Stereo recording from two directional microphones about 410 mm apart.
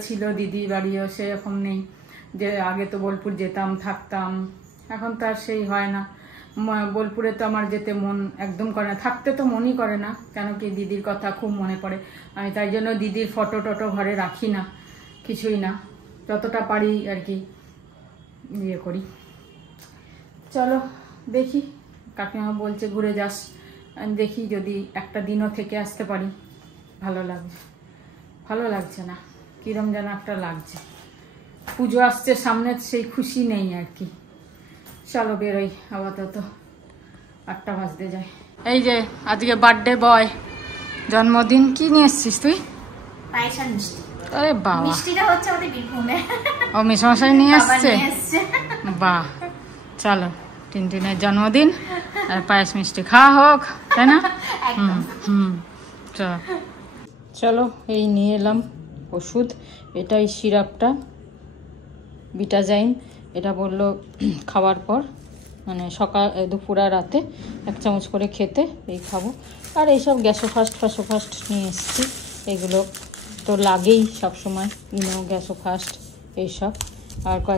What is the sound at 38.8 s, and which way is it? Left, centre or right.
A woman's voice, centre.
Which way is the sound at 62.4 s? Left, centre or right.
Centre.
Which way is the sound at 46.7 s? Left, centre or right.
Centre.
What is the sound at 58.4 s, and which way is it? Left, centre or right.
Speech, centre.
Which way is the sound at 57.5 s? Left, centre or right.
Centre.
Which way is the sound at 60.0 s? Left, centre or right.
Centre.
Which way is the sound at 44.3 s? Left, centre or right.
Centre.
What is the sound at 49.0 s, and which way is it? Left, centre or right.
A woman's voice, centre.